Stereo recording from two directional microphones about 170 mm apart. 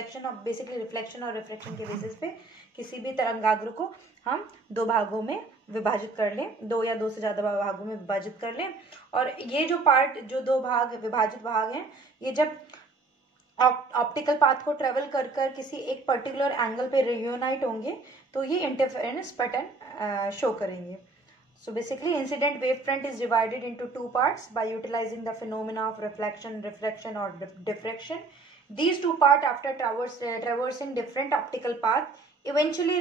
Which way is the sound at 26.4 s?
20° left (ahead or behind).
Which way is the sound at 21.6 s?
20° left (ahead or behind).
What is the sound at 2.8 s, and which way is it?
A woman's voice, 25° left (ahead or behind).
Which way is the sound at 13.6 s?
25° left (ahead or behind).